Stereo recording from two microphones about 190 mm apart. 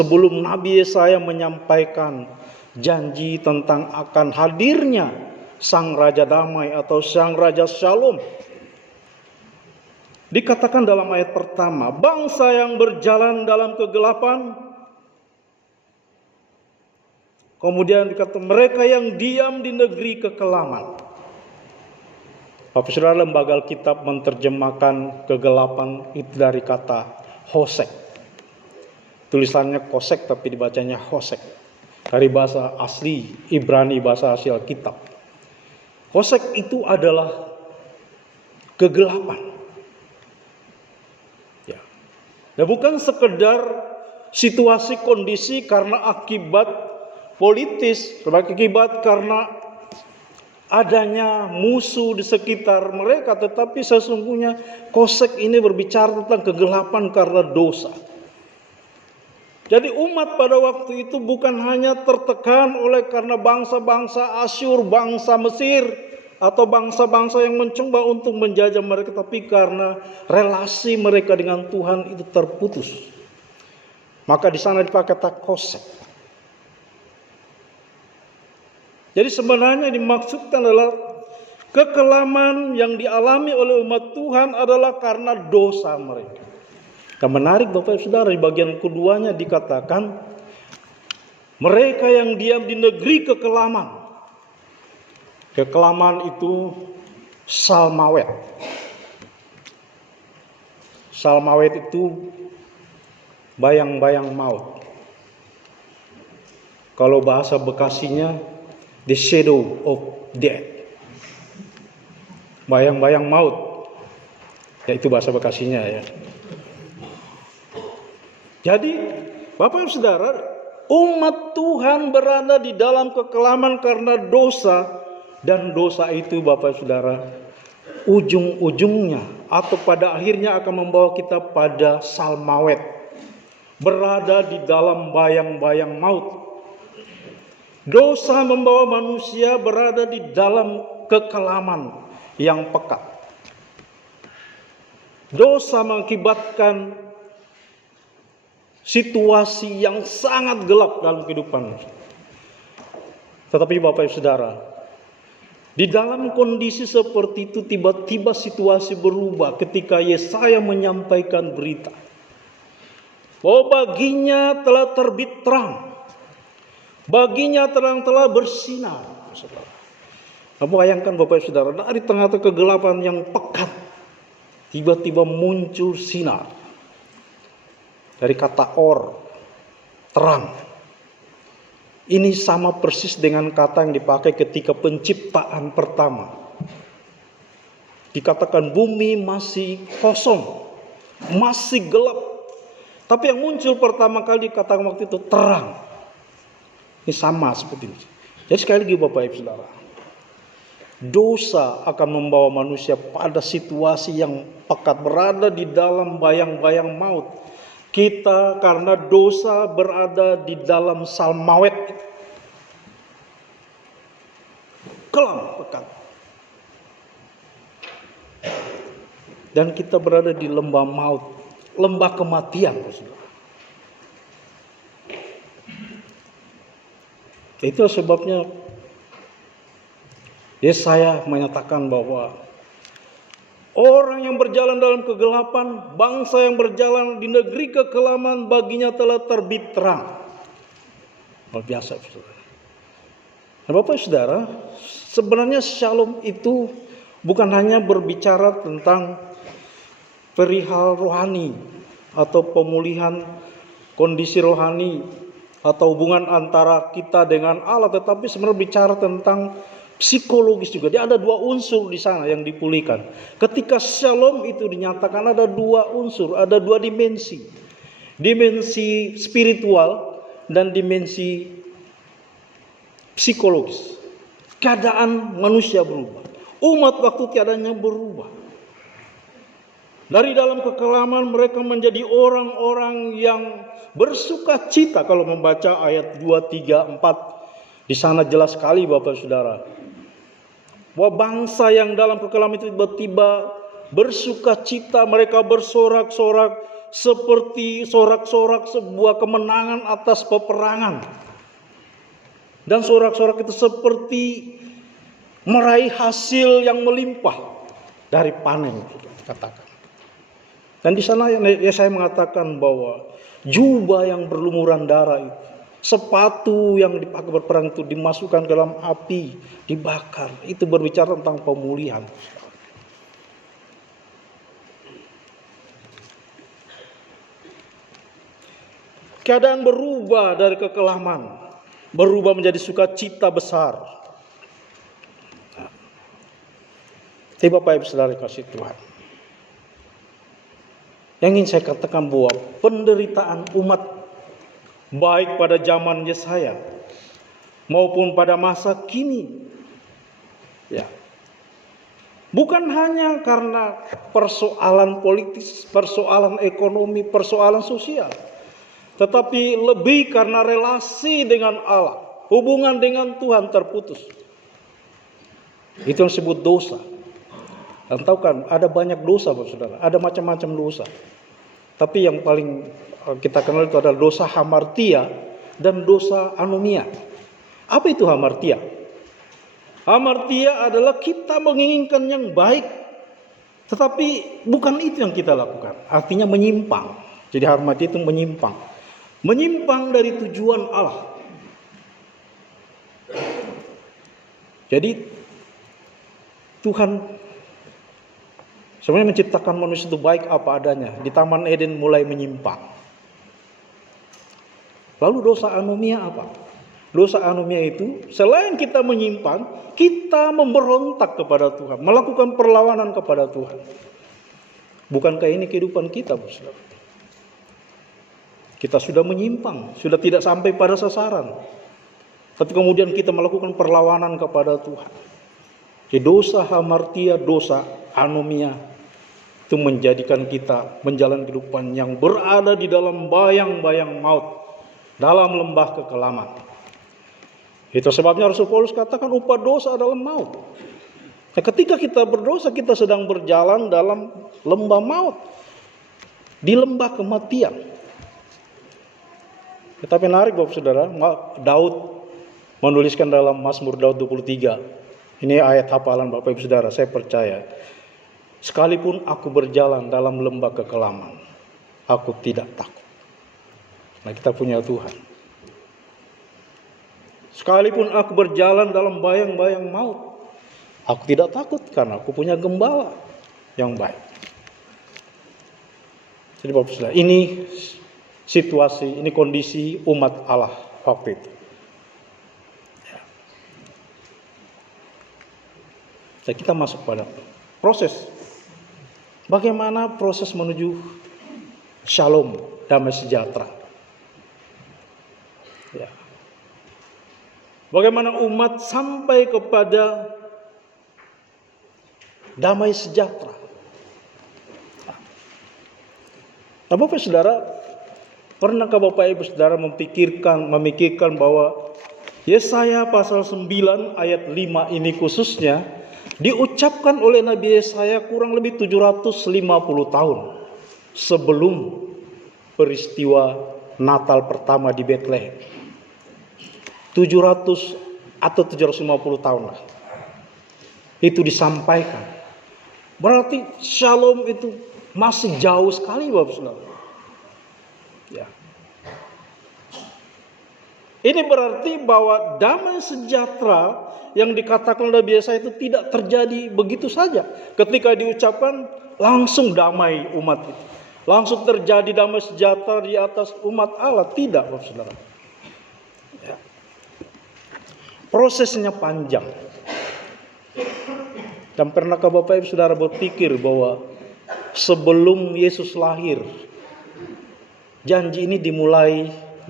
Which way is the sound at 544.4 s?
5° left (ahead or behind).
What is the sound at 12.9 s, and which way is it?
A man's voice, 10° left (ahead or behind).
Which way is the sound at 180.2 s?
5° left (ahead or behind).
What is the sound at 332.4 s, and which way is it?
A man's voice, 5° left (ahead or behind).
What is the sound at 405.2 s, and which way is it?
A man's voice, 10° left (ahead or behind).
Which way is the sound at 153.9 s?
10° left (ahead or behind).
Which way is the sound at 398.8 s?
10° left (ahead or behind).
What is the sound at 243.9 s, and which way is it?
A man's voice, 10° left (ahead or behind).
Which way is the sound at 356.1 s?
10° left (ahead or behind).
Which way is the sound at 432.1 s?
15° left (ahead or behind).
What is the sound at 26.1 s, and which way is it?
A man's voice, 10° left (ahead or behind).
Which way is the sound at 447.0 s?
5° left (ahead or behind).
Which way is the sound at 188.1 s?
10° left (ahead or behind).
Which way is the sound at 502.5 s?
5° left (ahead or behind).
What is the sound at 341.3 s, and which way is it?
A man's voice, 5° left (ahead or behind).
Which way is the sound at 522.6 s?
10° left (ahead or behind).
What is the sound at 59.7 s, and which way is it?
A man's voice, 10° left (ahead or behind).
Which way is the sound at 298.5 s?
10° left (ahead or behind).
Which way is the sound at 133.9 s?
10° left (ahead or behind).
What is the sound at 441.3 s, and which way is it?
A man's voice, 10° left (ahead or behind).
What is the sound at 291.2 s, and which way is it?
A man's voice, 5° left (ahead or behind).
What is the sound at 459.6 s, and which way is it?
A man's voice, 40° left (ahead or behind).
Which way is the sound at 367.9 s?
10° left (ahead or behind).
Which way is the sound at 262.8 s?
10° left (ahead or behind).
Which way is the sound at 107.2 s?
10° left (ahead or behind).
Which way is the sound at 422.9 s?
15° left (ahead or behind).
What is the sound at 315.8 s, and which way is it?
A man's voice, 5° left (ahead or behind).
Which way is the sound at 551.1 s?
10° left (ahead or behind).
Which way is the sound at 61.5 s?
15° left (ahead or behind).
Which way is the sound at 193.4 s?
10° left (ahead or behind).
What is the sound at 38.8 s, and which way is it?
A man's voice, 10° left (ahead or behind).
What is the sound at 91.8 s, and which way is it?
A man's voice, 10° left (ahead or behind).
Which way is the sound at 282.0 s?
15° left (ahead or behind).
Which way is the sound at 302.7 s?
10° left (ahead or behind).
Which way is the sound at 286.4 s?
5° left (ahead or behind).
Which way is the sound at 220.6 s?
50° left (ahead or behind).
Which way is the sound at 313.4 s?
10° left (ahead or behind).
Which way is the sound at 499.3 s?
15° left (ahead or behind).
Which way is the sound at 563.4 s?
50° left (ahead or behind).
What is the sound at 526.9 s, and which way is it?
A man's voice, 10° left (ahead or behind).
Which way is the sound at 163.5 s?
5° left (ahead or behind).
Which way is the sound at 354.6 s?
5° left (ahead or behind).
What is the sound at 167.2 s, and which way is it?
A man's voice, 5° left (ahead or behind).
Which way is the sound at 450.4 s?
5° left (ahead or behind).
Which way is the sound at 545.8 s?
10° left (ahead or behind).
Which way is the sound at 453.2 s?
40° left (ahead or behind).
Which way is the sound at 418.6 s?
10° left (ahead or behind).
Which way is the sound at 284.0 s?
10° left (ahead or behind).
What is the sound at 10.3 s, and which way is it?
A man's voice, 10° left (ahead or behind).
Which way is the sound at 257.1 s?
10° left (ahead or behind).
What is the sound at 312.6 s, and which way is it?
A man's voice, 45° left (ahead or behind).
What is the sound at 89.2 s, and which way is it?
Speech, 5° left (ahead or behind).